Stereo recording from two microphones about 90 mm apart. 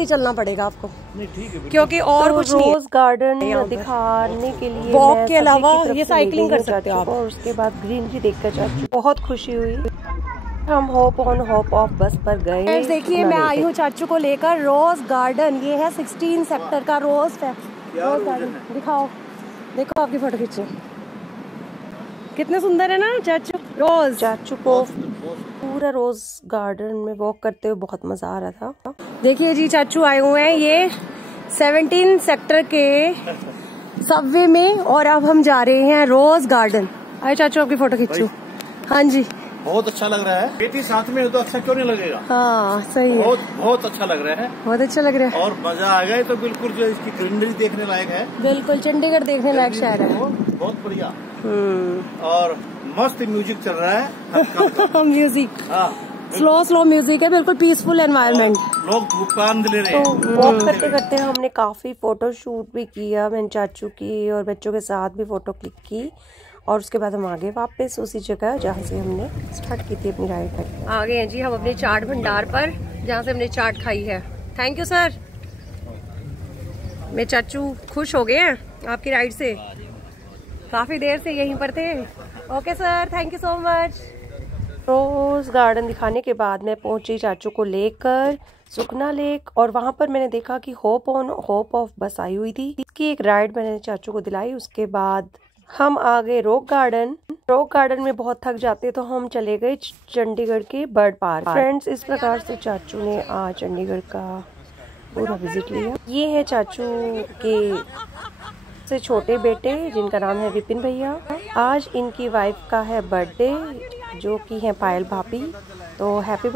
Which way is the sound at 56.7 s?
70° left (ahead or behind).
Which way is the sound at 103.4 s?
15° right (ahead or behind).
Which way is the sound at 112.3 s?
15° right (ahead or behind).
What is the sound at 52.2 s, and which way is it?
Speech, 20° right (ahead or behind).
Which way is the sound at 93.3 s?
5° right (ahead or behind).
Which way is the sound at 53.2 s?
35° right (ahead or behind).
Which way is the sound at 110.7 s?
20° right (ahead or behind).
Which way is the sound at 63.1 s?
5° left (ahead or behind).